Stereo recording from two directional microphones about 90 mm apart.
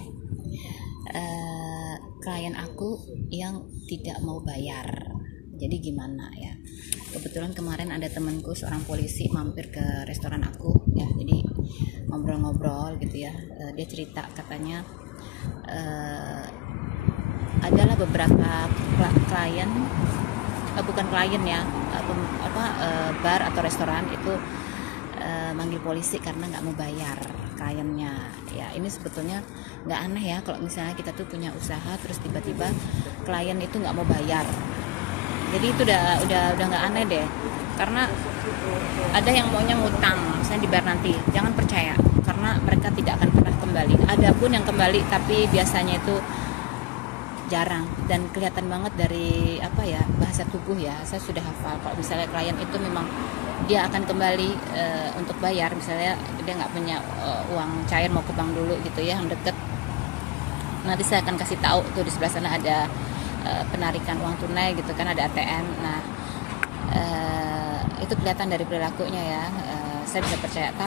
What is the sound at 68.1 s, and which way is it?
Speech, 20° right (ahead or behind).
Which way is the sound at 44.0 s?
20° right (ahead or behind).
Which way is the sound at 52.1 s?
20° right (ahead or behind).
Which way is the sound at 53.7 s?
20° right (ahead or behind).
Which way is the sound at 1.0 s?
15° right (ahead or behind).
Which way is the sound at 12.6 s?
15° right (ahead or behind).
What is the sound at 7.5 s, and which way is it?
Speech, 10° right (ahead or behind).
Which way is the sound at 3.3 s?
20° right (ahead or behind).